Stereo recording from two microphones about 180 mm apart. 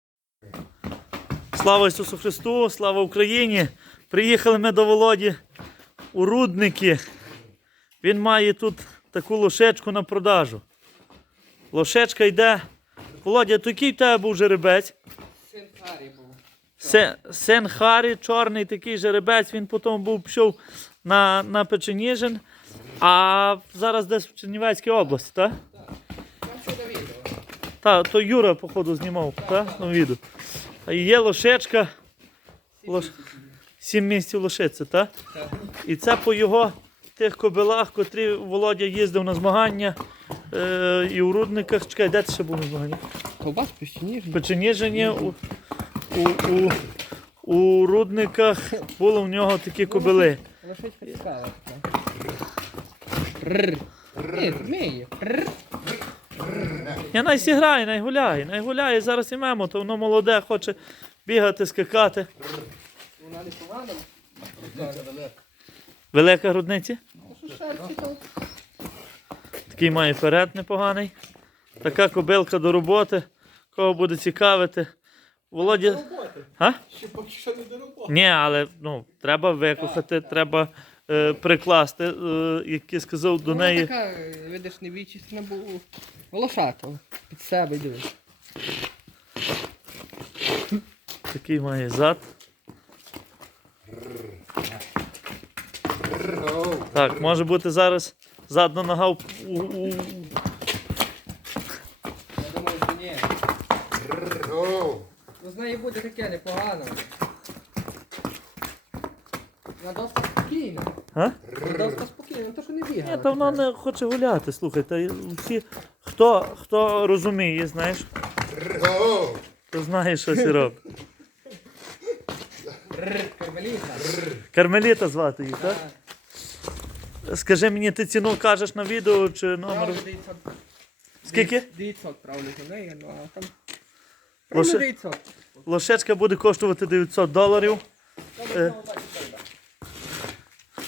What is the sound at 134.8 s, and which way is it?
Speech, 20° right (ahead or behind).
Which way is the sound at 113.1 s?
5° right (ahead or behind).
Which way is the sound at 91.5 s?
Centre (ahead or behind).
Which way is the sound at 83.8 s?
75° right (ahead or behind).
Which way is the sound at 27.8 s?
10° right (ahead or behind).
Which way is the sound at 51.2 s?
50° right (ahead or behind).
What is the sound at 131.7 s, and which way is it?
Speech, 80° right.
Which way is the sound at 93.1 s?
15° right (ahead or behind).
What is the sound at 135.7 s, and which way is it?
Speech, centre (ahead or behind).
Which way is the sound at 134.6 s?
Centre (ahead or behind).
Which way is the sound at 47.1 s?
10° left (ahead or behind).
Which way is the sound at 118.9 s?
20° right (ahead or behind).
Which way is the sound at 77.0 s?
35° right (ahead or behind).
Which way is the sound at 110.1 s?
15° left (ahead or behind).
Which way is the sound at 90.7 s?
30° right (ahead or behind).